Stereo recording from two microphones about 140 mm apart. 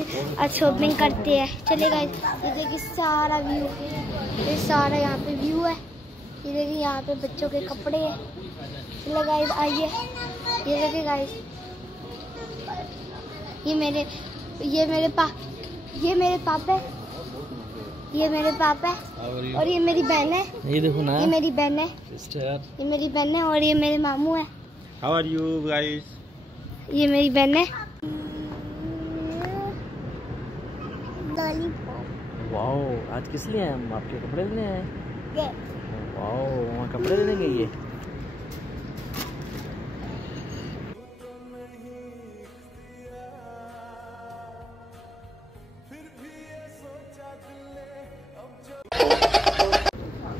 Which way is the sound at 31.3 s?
25° right (ahead or behind).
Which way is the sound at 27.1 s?
20° right (ahead or behind).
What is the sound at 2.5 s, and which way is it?
Child singing, 20° left (ahead or behind).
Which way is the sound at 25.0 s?
35° right (ahead or behind).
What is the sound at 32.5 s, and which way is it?
Speech, 15° left (ahead or behind).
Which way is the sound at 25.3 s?
20° right (ahead or behind).